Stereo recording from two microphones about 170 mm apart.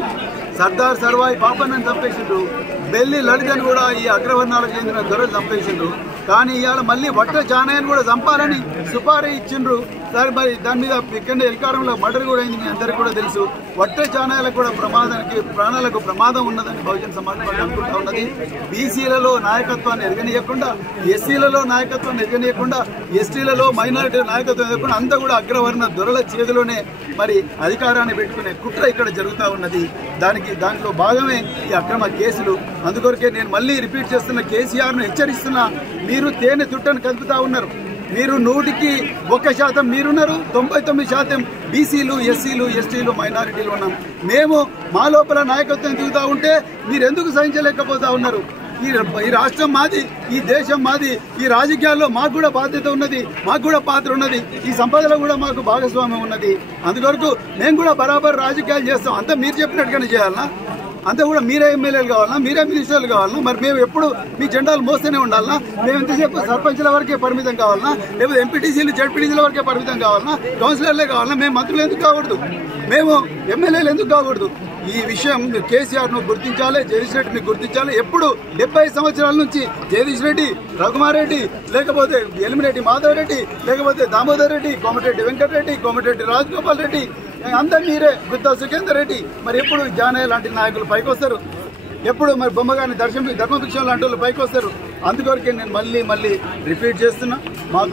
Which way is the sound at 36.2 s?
5° right (ahead or behind).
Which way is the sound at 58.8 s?
5° right (ahead or behind).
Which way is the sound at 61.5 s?
Centre (ahead or behind).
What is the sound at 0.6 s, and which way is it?
A man's voice, centre (ahead or behind).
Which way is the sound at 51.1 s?
Centre (ahead or behind).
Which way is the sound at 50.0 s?
20° right (ahead or behind).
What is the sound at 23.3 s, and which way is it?
A man's voice, centre (ahead or behind).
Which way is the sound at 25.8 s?
20° right (ahead or behind).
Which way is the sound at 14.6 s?
5° right (ahead or behind).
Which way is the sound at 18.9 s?
5° right (ahead or behind).